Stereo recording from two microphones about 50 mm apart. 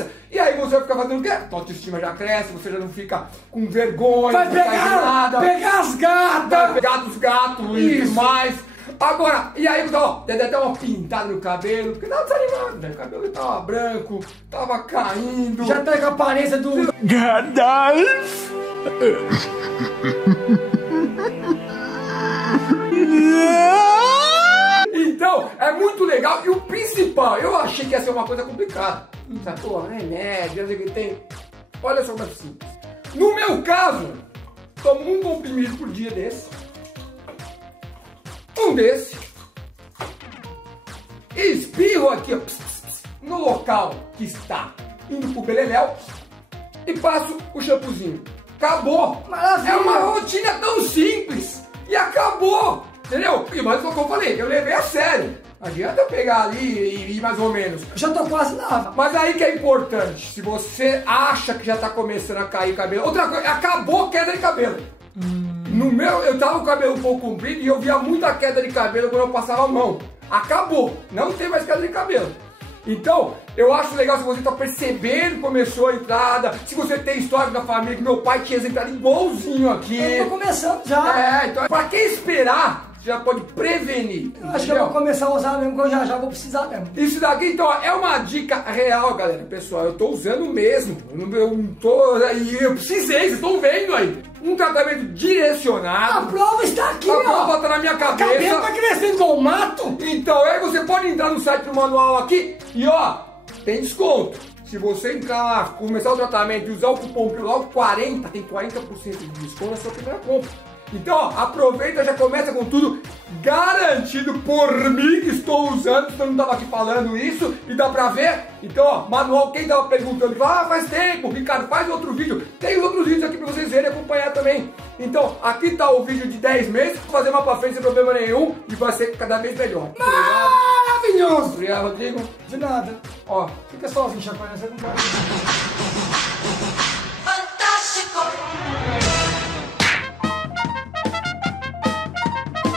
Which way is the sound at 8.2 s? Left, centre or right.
Left.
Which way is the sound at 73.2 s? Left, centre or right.
Left.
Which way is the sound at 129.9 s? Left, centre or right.
Centre.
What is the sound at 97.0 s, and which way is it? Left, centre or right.
Slap, left.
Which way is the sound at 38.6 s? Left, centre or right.
Left.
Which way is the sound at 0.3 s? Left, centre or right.
Left.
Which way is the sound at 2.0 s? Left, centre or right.
Left.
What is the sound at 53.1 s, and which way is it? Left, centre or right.
Speech, left.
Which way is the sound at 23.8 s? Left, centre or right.
Centre.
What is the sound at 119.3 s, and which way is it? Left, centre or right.
Speech, left.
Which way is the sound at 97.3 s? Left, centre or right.
Left.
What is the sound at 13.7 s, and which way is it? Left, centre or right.
Speech, left.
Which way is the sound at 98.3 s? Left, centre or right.
Left.